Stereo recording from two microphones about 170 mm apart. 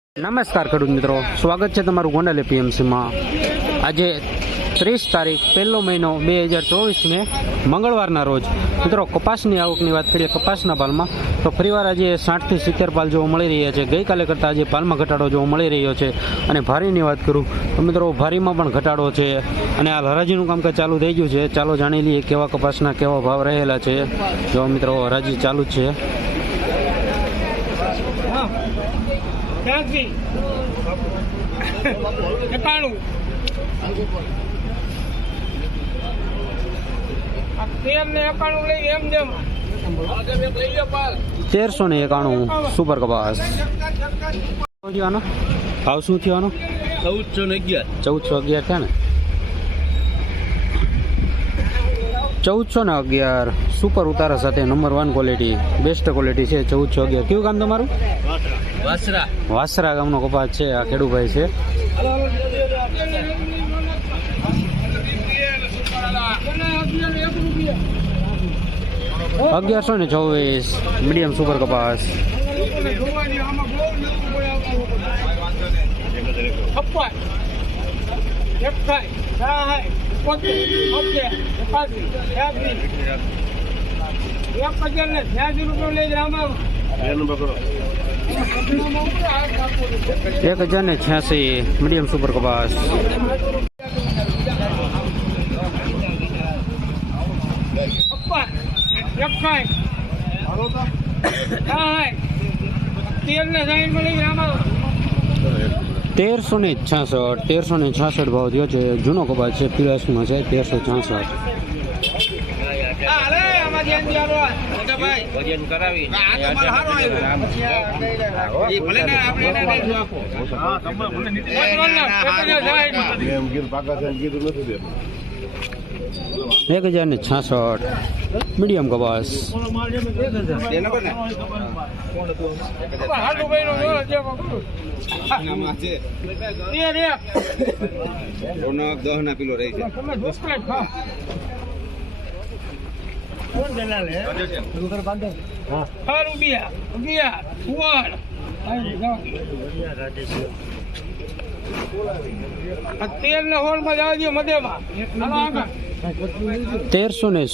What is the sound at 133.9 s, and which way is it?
Speech, 10° right (ahead or behind).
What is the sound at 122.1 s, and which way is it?
Speech, 55° right (ahead or behind).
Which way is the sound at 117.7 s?
45° right (ahead or behind).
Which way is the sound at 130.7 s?
45° right (ahead or behind).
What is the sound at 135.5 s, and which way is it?
A man's voice, 90° right.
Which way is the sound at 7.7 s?
35° right (ahead or behind).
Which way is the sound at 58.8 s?
30° right (ahead or behind).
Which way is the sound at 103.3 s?
5° right (ahead or behind).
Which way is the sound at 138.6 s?
75° right (ahead or behind).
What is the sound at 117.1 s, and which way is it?
Speech, 70° right (ahead or behind).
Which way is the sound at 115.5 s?
75° right (ahead or behind).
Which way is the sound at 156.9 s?
30° right (ahead or behind).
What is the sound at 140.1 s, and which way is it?
A man's voice, 15° right (ahead or behind).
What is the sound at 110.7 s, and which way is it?
Speech, 20° right (ahead or behind).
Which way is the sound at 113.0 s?
40° right (ahead or behind).